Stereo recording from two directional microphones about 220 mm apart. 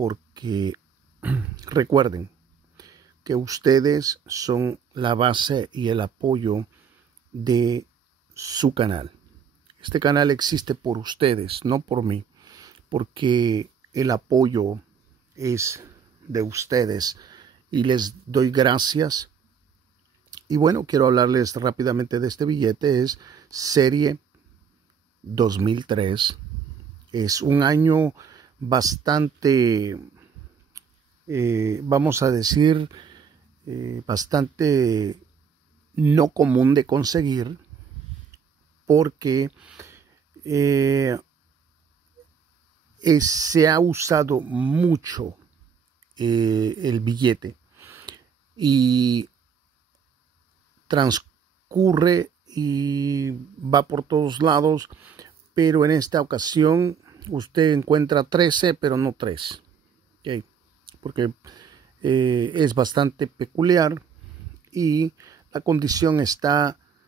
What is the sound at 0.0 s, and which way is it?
Speech, 20° right (ahead or behind).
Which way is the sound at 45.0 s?
20° right (ahead or behind).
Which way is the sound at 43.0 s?
15° right (ahead or behind).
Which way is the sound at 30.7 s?
15° right (ahead or behind).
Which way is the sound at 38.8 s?
15° right (ahead or behind).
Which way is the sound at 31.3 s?
10° right (ahead or behind).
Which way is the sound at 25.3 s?
20° right (ahead or behind).